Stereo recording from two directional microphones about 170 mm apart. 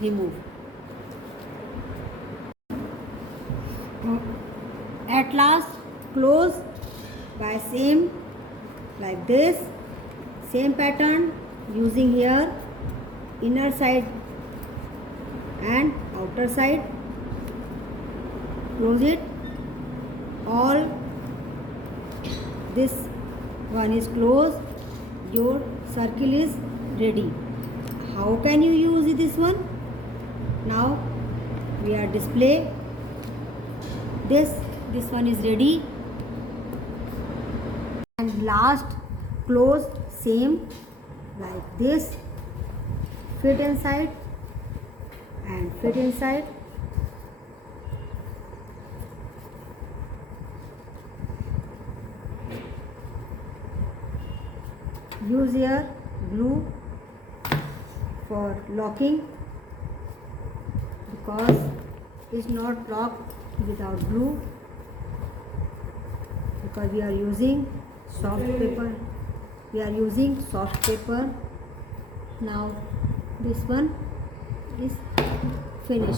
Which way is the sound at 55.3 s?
15° right (ahead or behind).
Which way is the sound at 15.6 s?
40° right (ahead or behind).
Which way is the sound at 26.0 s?
35° right (ahead or behind).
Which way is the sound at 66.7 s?
15° right (ahead or behind).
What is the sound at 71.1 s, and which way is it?
A woman's voice, 25° right (ahead or behind).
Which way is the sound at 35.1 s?
40° right (ahead or behind).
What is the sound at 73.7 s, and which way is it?
A woman's voice, 25° right (ahead or behind).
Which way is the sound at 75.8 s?
25° right (ahead or behind).